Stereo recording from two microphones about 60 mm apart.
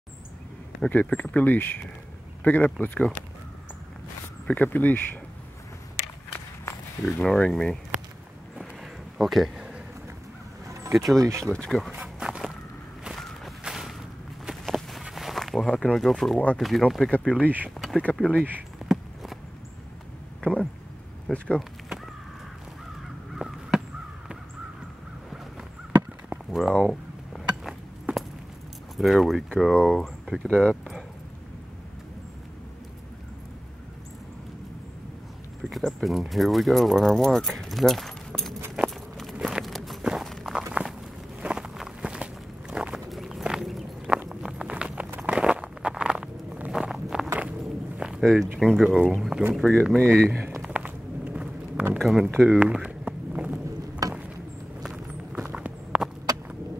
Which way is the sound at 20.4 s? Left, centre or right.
Centre.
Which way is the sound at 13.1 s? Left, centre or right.
Centre.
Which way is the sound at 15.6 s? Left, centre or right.
Centre.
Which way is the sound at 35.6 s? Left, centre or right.
Centre.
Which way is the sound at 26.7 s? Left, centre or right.
Centre.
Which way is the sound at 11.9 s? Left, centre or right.
Centre.